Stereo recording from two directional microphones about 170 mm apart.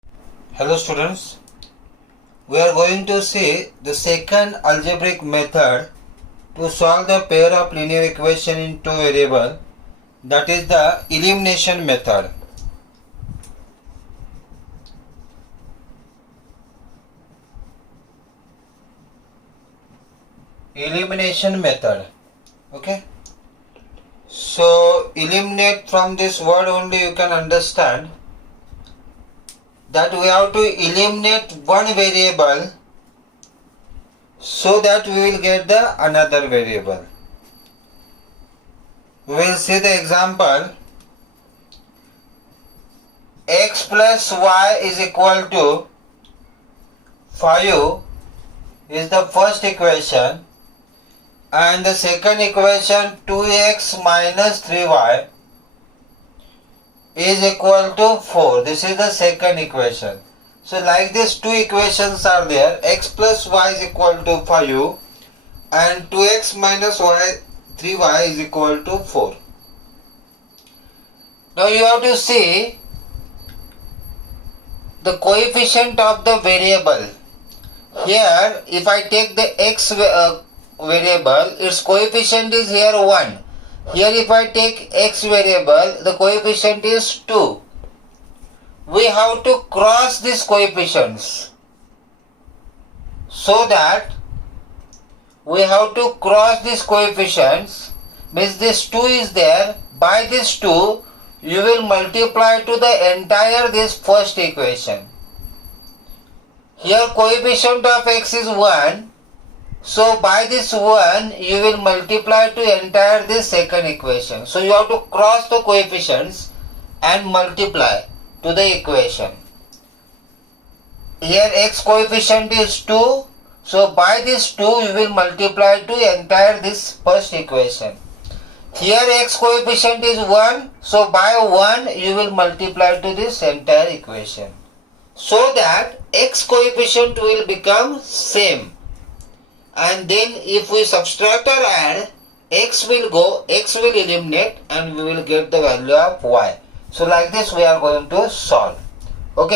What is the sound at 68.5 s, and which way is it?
Speech, 45° left (ahead or behind).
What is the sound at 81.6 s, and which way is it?
Speech, 20° left (ahead or behind).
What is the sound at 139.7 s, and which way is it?
Speech, 40° left (ahead or behind).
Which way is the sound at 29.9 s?
35° left (ahead or behind).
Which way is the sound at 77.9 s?
25° left (ahead or behind).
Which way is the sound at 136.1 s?
40° left (ahead or behind).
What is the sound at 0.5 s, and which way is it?
Speech, 40° left (ahead or behind).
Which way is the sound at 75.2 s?
25° left (ahead or behind).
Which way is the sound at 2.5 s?
40° left (ahead or behind).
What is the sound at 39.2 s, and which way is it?
Speech, 45° left (ahead or behind).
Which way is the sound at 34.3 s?
45° left (ahead or behind).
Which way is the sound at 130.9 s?
20° left (ahead or behind).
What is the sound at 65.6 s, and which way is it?
Speech, 45° left (ahead or behind).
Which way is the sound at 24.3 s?
50° left (ahead or behind).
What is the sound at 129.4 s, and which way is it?
Speech, 15° left (ahead or behind).